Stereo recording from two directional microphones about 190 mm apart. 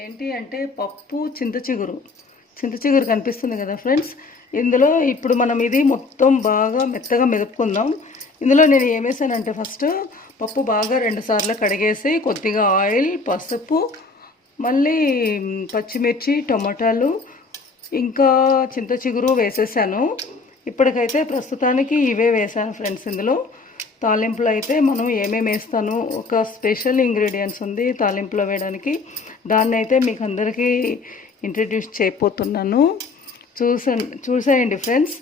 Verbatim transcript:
ఏంటి అంటే పప్పు చింత చిగురు చింత చిగురు కనిపిస్తుంది కదా ఫ్రెండ్స్. ఇందులో ఇప్పుడు మనం ఇది మొత్తం బాగా మెత్తగా మెదుపుకుందాం. ఇందులో నేను ఏమేసానంటే ఫస్ట్ పప్పు బాగా రెండు సార్లు కడిగేసి కొద్దిగా ఆయిల్, పసుపు, మళ్ళీ పచ్చిమిర్చి, టమాటాలు, ఇంకా చింత చిగురు వేసేసాను. ఇప్పటికైతే ప్రస్తుతానికి ఇవే వేసాను ఫ్రెండ్స్. ఇందులో తాలింపులో అయితే మనం ఏమేమి వేస్తాను, ఒక స్పెషల్ ఇంగ్రీడియంట్స్ ఉంది తాలింపులో వేయడానికి. దాన్ని అయితే మీకు అందరికీ ఇంట్రడ్యూస్ చేయబోతున్నాను. చూసే చూసేయండి ఫ్రెండ్స్.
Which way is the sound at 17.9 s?
50° left (ahead or behind).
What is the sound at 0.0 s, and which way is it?
Speech, 50° left (ahead or behind).